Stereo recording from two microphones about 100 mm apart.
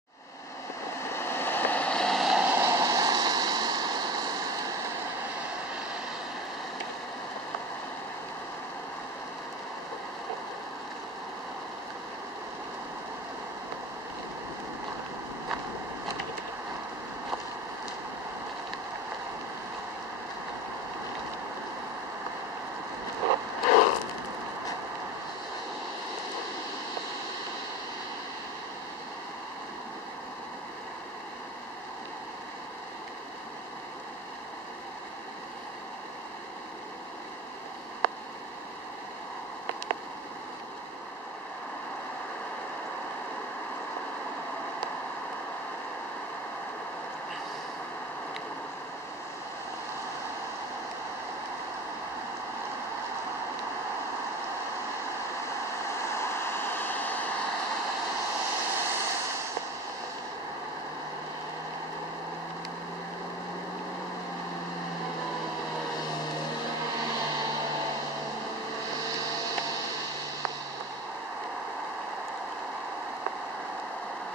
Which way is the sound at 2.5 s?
25° right (ahead or behind).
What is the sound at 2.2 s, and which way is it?
Vehicle, 5° right (ahead or behind).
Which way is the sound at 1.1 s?
25° left (ahead or behind).